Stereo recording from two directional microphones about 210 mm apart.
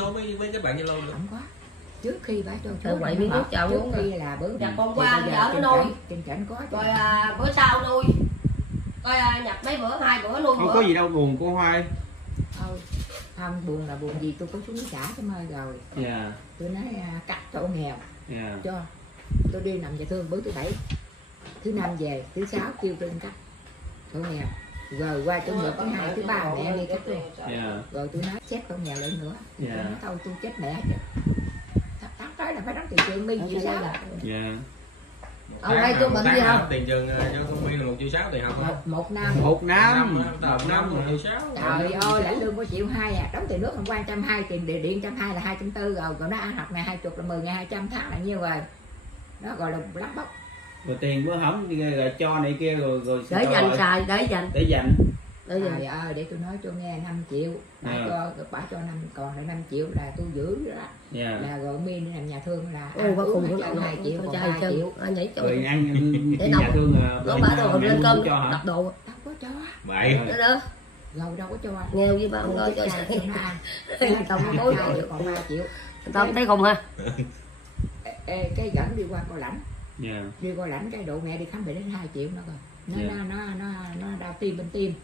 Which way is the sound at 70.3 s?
20° left (ahead or behind).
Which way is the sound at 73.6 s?
15° left (ahead or behind).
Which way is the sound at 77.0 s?
30° left (ahead or behind).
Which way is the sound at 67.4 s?
20° left (ahead or behind).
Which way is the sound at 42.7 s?
15° right (ahead or behind).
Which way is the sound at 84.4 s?
20° right (ahead or behind).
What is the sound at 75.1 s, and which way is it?
Speech, 30° left (ahead or behind).